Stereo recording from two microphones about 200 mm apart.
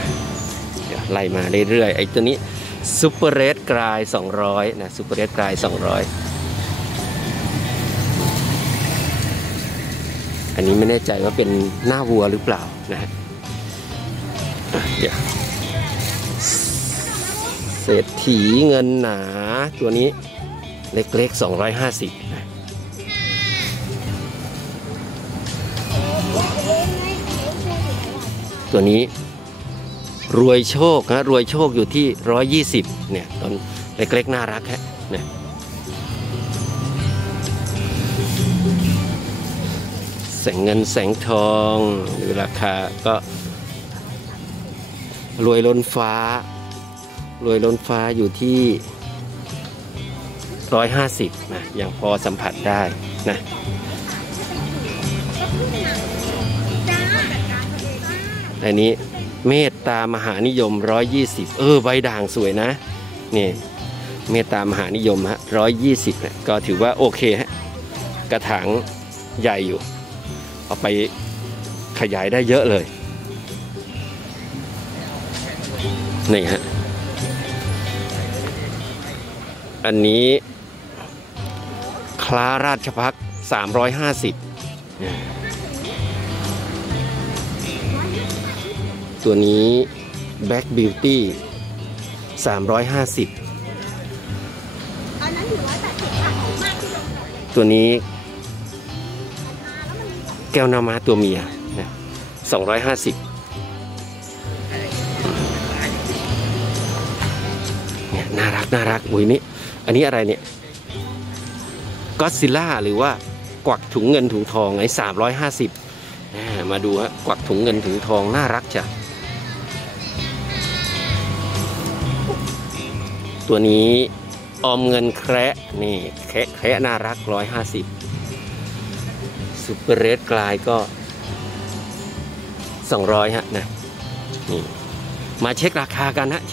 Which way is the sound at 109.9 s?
5° right (ahead or behind).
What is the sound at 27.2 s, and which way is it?
Music, centre (ahead or behind).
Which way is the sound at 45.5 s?
20° right (ahead or behind).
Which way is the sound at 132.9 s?
15° left (ahead or behind).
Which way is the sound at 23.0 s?
55° right (ahead or behind).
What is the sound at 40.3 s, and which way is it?
Speech, 5° right (ahead or behind).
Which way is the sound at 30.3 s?
Centre (ahead or behind).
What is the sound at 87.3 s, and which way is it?
Music, centre (ahead or behind).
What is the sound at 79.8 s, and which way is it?
Speech, 10° left (ahead or behind).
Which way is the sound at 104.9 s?
Centre (ahead or behind).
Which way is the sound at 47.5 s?
25° right (ahead or behind).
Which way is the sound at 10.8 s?
15° left (ahead or behind).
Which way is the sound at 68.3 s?
Centre (ahead or behind).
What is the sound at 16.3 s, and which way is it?
Music, 20° right (ahead or behind).